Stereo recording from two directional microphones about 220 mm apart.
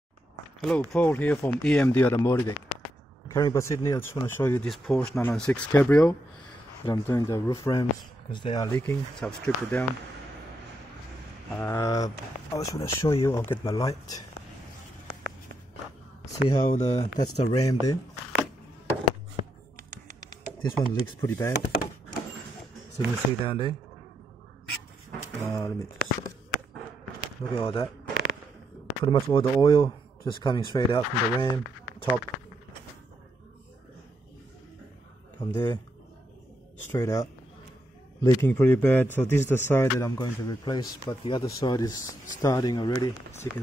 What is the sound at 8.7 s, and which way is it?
Speech, 5° left (ahead or behind).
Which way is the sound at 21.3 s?
10° left (ahead or behind).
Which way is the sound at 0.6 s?
5° left (ahead or behind).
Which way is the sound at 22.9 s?
25° left (ahead or behind).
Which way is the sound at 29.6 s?
20° left (ahead or behind).